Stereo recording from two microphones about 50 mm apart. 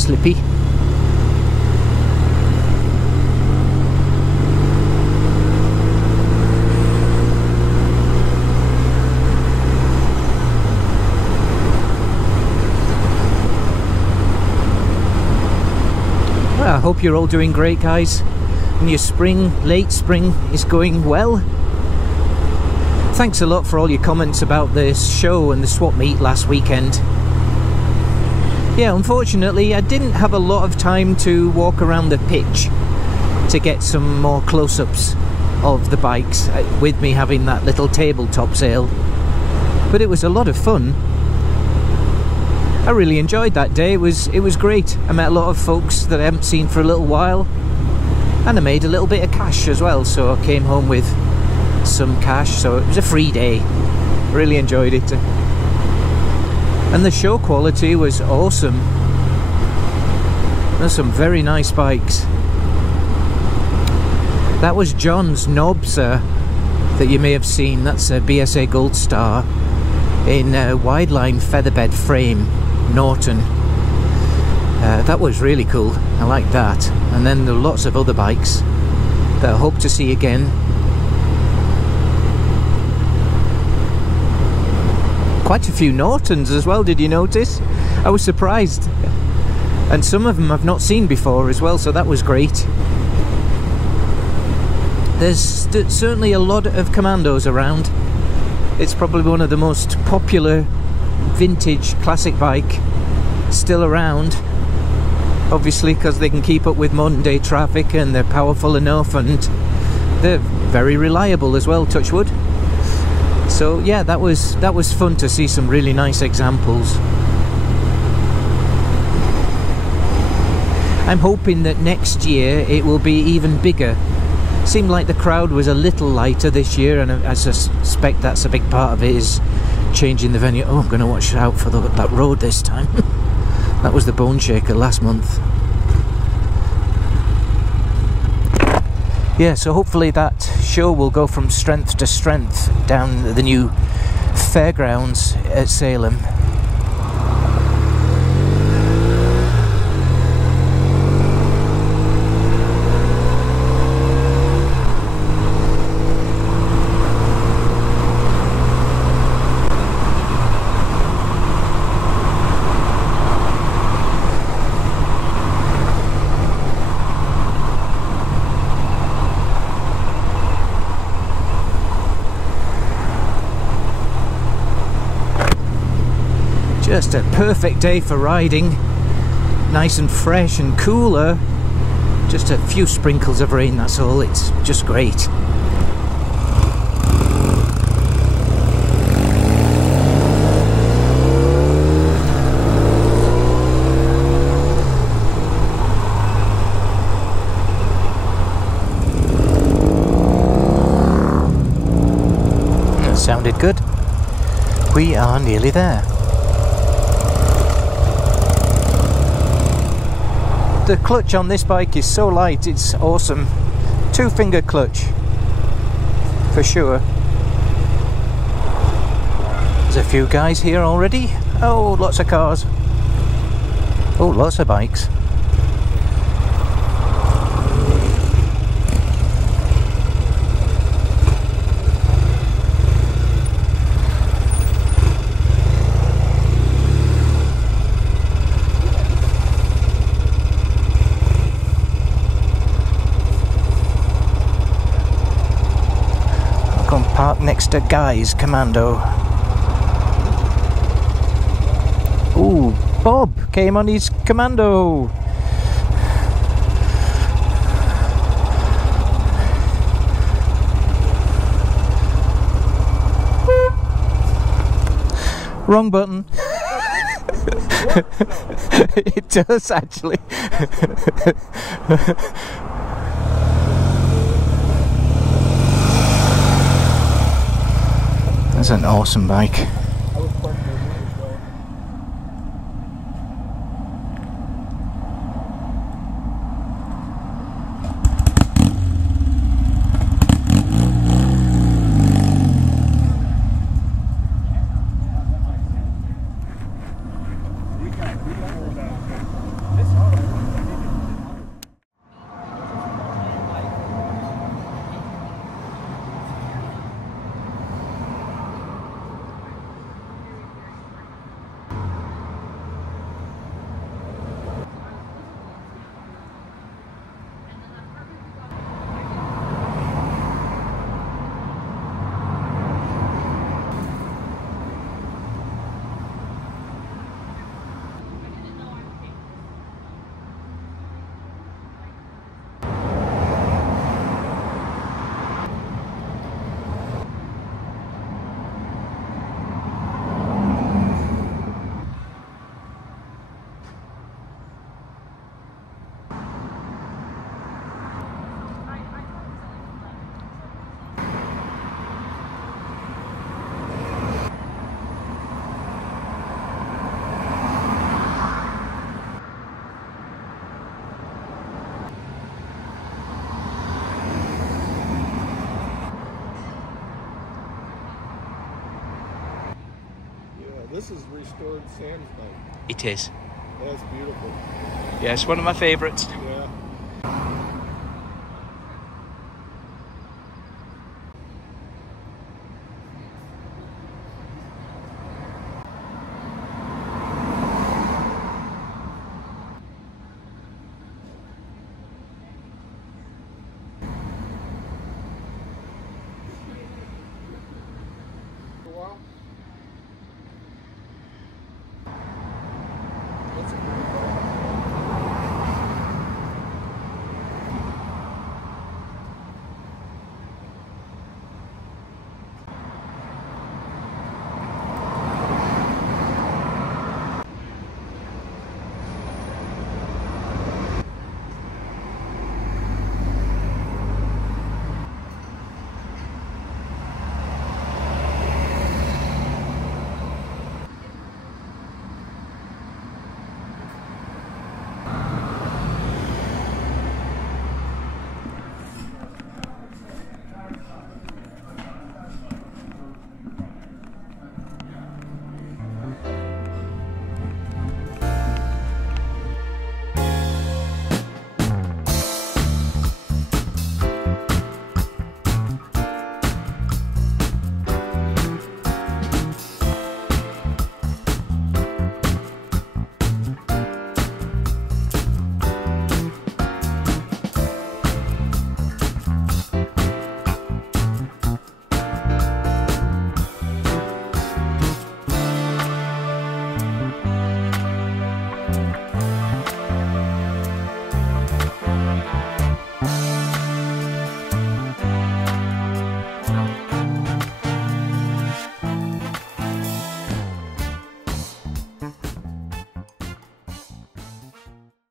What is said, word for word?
slippy. Well, I hope you're all doing great, guys, and your spring, late spring, is going well. Thanks a lot for all your comments about the show and the swap meet last weekend. Yeah, unfortunately I didn't have a lot of time to walk around the pitch to get some more close-ups of the bikes, with me having that little tabletop sale. But it was a lot of fun. I really enjoyed that day. It was, it was great. I met a lot of folks that I haven't seen for a little while, and I made a little bit of cash as well, so I came home with some cash, so it was a free day. Really enjoyed it. And the show quality was awesome. There's some very nice bikes. That was John's Nobsa that you may have seen. That's a B S A Gold Star in a Wideline featherbed frame, Norton. Uh, that was really cool. I like that. And then there are lots of other bikes that I hope to see again. Quite a few Nortons as well, did you notice? I was surprised. And some of them I've not seen before as well, so that was great. There's certainly a lot of Commandos around. It's probably one of the most popular vintage classic bike still around. Obviously because they can keep up with modern day traffic and they're powerful enough and they're very reliable as well, touch wood. So yeah, that was that was fun to see some really nice examples. I'm hoping that next year it will be even bigger. Seemed like the crowd was a little lighter this year, and I suspect that's a big part of it, is changing the venue. Oh, I'm going to watch out for the, that road this time. That was the Bone Shaker last month. Yeah, so hopefully that show will go from strength to strength down the new fairgrounds at Salem. Just a perfect day for riding, nice and fresh and cooler. Just a few sprinkles of rain, that's all. It's just great. That sounded good. We are nearly there. The clutch on this bike is so light, it's awesome. Two finger clutch for sure. There's a few guys here already. Oh, lots of cars. Oh, lots of bikes. Park next to Guy's Commando. Ooh, Bob came on his Commando. Wrong button. It does actually. That's an awesome bike. This is restored Sam's bike. It is. That's beautiful. Yeah, it's one of my favourites. Yeah.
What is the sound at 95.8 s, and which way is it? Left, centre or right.
Speech, left.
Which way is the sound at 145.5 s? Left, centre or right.
Centre.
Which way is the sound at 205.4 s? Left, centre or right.
Centre.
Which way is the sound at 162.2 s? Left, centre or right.
Centre.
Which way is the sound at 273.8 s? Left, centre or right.
Centre.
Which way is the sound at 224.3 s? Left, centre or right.
Centre.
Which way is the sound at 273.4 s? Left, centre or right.
Centre.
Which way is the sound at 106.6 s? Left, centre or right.
Centre.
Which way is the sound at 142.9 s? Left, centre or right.
Centre.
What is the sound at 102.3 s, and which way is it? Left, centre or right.
Speech, centre.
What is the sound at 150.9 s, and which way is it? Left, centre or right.
Vehicle, centre.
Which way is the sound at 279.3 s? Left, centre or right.
Centre.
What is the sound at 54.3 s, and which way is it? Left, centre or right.
Speech, centre.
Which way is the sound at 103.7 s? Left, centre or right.
Centre.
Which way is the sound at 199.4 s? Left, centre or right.
Centre.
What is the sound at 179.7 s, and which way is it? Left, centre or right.
Speech, centre.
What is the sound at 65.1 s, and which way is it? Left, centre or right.
Speech, centre.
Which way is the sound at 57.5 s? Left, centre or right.
Centre.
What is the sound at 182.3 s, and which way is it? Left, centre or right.
Speech, centre.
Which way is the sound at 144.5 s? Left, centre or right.
Centre.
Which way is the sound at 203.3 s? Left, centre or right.
Centre.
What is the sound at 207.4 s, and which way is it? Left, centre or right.
Vehicle, centre.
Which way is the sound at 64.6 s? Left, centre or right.
Centre.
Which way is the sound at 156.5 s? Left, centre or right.
Centre.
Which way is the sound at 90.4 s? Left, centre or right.
Centre.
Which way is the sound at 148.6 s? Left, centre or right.
Centre.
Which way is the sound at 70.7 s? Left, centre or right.
Centre.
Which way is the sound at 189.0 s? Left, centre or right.
Centre.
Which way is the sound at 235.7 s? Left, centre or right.
Centre.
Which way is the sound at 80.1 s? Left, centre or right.
Centre.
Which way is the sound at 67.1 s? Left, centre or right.
Centre.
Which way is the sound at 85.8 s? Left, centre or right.
Left.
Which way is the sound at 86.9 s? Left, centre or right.
Centre.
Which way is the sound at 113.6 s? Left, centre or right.
Centre.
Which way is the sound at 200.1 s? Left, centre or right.
Centre.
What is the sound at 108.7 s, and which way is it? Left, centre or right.
Speech, centre.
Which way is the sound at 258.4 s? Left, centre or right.
Centre.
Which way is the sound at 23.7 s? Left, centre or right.
Centre.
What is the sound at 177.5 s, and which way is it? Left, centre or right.
Speech, centre.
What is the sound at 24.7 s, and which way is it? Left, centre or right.
Speech, centre.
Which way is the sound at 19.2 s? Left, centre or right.
Left.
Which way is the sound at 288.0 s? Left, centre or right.
Left.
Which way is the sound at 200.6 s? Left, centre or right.
Centre.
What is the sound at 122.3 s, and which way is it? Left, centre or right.
Speech, left.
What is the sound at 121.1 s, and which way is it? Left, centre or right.
Speech, centre.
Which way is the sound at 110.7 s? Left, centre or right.
Centre.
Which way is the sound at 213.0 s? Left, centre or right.
Centre.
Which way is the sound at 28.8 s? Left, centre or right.
Centre.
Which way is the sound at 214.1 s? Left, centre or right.
Centre.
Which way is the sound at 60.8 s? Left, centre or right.
Centre.